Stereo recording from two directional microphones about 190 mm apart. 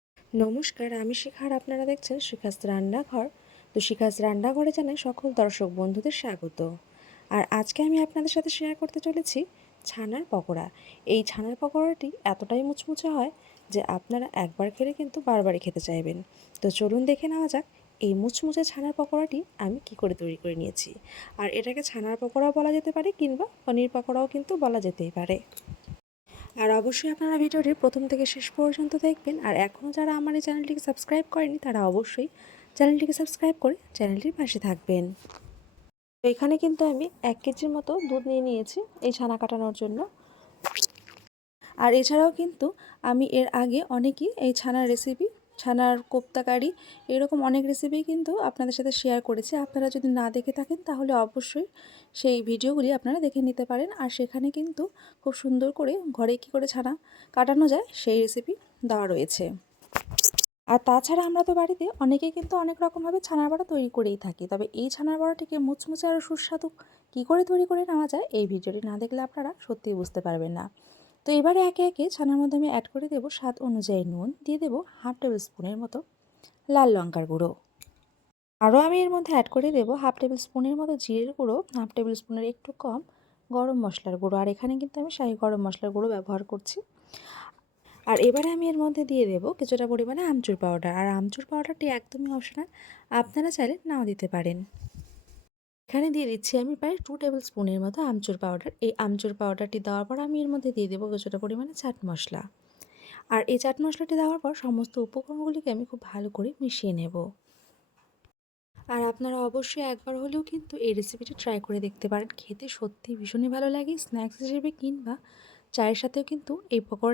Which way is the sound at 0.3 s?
45° left (ahead or behind).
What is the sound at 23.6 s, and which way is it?
A woman's voice, 35° left (ahead or behind).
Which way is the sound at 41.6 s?
30° left (ahead or behind).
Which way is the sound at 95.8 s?
35° left (ahead or behind).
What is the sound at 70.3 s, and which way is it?
A woman's voice, 20° left (ahead or behind).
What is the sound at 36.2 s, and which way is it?
A woman's voice, 35° left (ahead or behind).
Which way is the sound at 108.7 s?
35° left (ahead or behind).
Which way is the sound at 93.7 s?
40° left (ahead or behind).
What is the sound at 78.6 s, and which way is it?
A woman's voice, 35° left (ahead or behind).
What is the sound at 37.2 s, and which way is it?
A woman's voice, 40° left (ahead or behind).